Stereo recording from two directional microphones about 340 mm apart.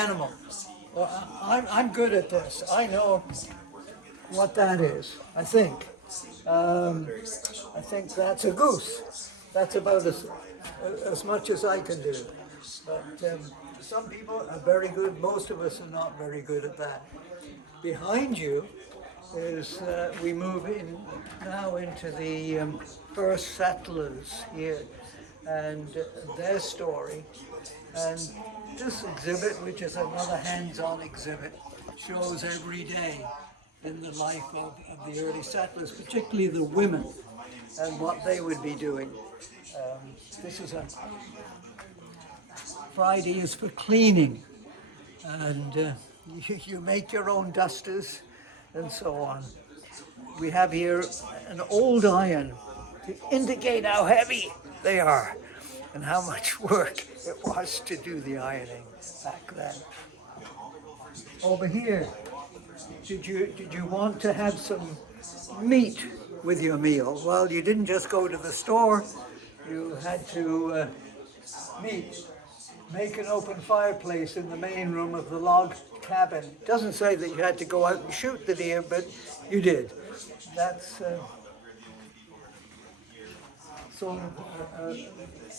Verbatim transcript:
Animal. Well, I'm, I'm good at this. I know what that is, I think. Um, I think that's a goose. That's about as, as much as I can do. But um, some people are very good. Most of us are not very good at that. Behind you is, uh, we move in now into the um, first settlers here and uh, their story. And this exhibit, which is another hands-on exhibit, shows every day in the life of, of the early settlers, particularly the women, and what they would be doing. Um, this is a Friday is for cleaning, and uh, you, you make your own dusters and so on. We have here an old iron to indicate how heavy they are and how much work it was to do the ironing back then. Over here, did you did you want to have some meat with your meal? Well, you didn't just go to the store. You had to uh, meat. Make an open fireplace in the main room of the log cabin. It doesn't say that you had to go out and shoot the deer, but you did. That's uh, sort of a,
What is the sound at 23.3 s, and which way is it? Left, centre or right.
Speech, centre.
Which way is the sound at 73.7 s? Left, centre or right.
Centre.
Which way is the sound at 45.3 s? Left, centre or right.
Centre.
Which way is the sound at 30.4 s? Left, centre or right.
Centre.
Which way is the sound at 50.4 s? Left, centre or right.
Centre.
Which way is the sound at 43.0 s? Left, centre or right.
Centre.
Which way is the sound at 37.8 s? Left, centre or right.
Centre.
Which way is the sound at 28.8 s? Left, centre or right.
Centre.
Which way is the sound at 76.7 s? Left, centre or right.
Centre.